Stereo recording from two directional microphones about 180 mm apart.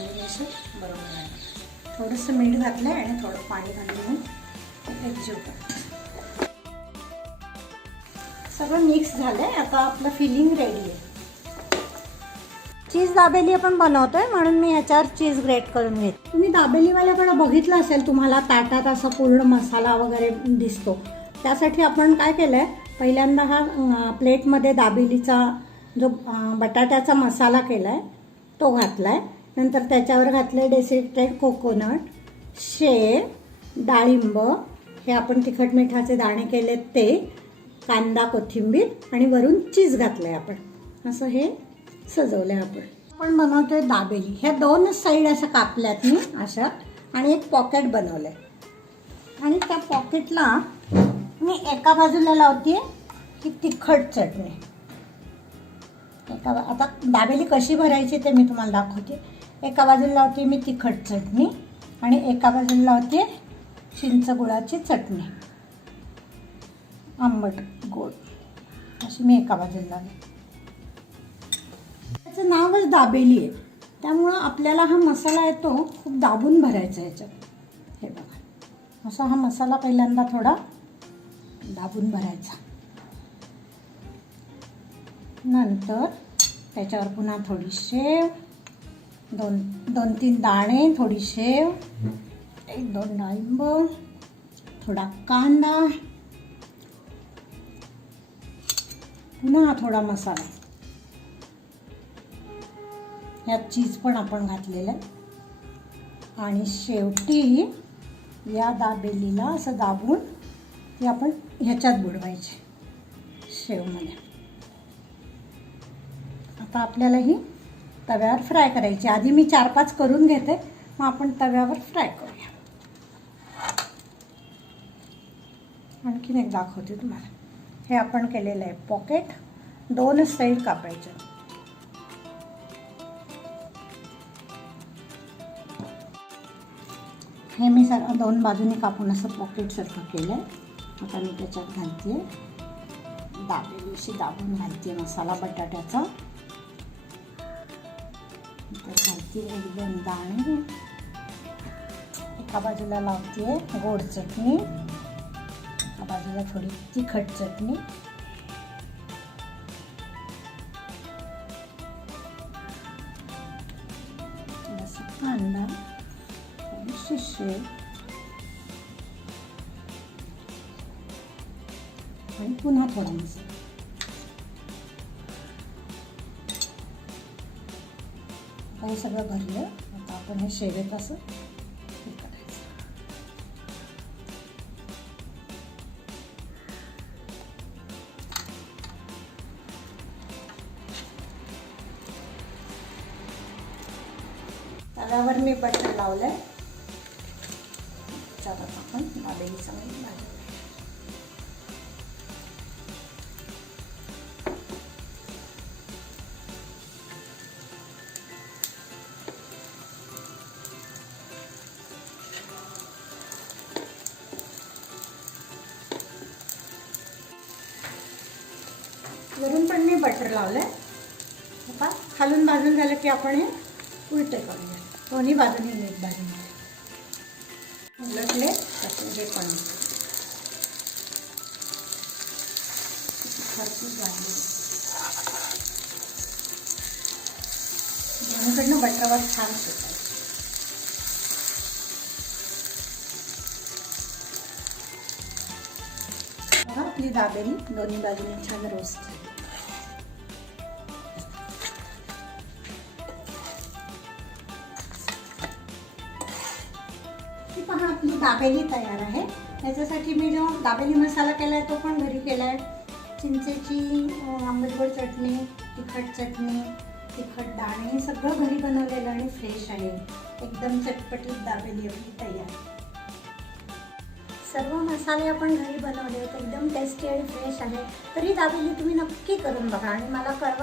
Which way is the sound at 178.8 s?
Centre (ahead or behind).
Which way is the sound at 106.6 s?
25° left (ahead or behind).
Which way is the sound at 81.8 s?
25° left (ahead or behind).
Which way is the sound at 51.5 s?
10° left (ahead or behind).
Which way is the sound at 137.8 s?
10° left (ahead or behind).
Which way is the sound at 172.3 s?
Centre (ahead or behind).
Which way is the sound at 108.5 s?
20° left (ahead or behind).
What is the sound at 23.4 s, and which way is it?
A woman's voice, 45° left (ahead or behind).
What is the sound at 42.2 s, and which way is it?
Speech, 45° left (ahead or behind).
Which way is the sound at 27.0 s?
45° left (ahead or behind).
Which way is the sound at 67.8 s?
Centre (ahead or behind).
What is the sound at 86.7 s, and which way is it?
A woman's voice, 20° left (ahead or behind).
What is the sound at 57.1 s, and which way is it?
A woman's voice, 35° left (ahead or behind).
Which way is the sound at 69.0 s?
25° left (ahead or behind).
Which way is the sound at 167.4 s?
Centre (ahead or behind).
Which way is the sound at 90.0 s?
20° left (ahead or behind).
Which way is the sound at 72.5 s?
35° left (ahead or behind).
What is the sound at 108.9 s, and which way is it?
A woman's voice, centre (ahead or behind).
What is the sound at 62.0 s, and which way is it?
A woman's voice, 25° left (ahead or behind).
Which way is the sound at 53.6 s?
30° left (ahead or behind).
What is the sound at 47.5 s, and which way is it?
A woman's voice, 30° left (ahead or behind).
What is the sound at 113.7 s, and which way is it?
Speech, 20° left (ahead or behind).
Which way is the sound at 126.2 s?
10° left (ahead or behind).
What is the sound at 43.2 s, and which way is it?
A woman's voice, 20° left (ahead or behind).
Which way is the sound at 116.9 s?
20° left (ahead or behind).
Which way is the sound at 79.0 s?
25° left (ahead or behind).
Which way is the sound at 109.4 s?
15° left (ahead or behind).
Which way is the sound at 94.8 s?
40° left (ahead or behind).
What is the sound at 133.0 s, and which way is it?
Music, centre (ahead or behind).